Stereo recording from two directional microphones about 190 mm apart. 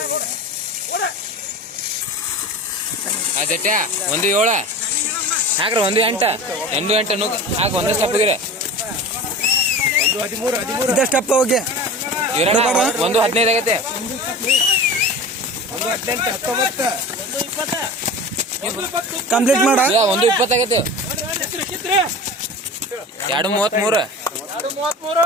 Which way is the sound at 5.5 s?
25° right (ahead or behind).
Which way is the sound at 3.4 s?
40° right (ahead or behind).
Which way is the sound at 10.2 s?
15° right (ahead or behind).